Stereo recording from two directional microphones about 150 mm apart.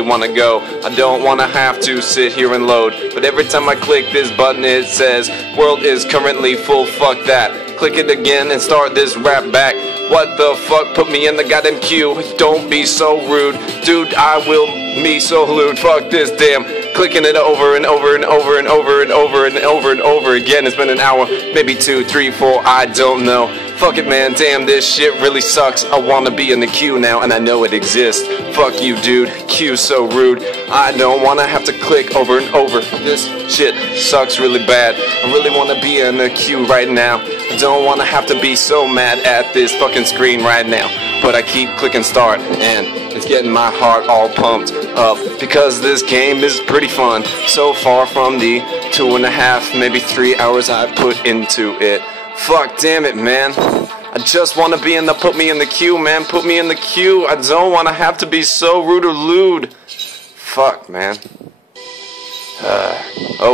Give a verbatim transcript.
wanna go. I don't wanna have to sit here and load, but every time I click this button it says world is currently full. Fuck that. Click it again and start this rap back. What the fuck put me in the goddamn queue? Don't be so rude, dude. I will be so lewd. Fuck this damn clicking it over and over and over and over and over and over and over again. It's been an hour, maybe two, three, four, I don't know. Fuck it, man, damn, this shit really sucks. I wanna be in the queue now, and I know it exists. Fuck you, dude, queue so rude. I don't wanna have to click over and over. This shit sucks really bad. I really wanna be in the queue right now. I don't wanna have to be so mad at this fucking screen right now. But I keep clicking start, and it's getting my heart all pumped up, because this game is pretty fun. So far from the two and a half, maybe three hours I put into it. Fuck, damn it, man. I just wanna be in the, put me in the queue, man. Put me in the queue. I don't wanna have to be so rude or lewd. Fuck, man. Uh, oh.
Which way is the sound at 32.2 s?
5° right (ahead or behind).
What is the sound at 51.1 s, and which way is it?
Speech, 10° right (ahead or behind).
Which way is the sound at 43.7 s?
20° right (ahead or behind).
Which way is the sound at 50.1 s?
20° right (ahead or behind).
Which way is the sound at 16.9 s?
10° right (ahead or behind).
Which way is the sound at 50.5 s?
35° right (ahead or behind).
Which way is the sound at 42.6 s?
35° right (ahead or behind).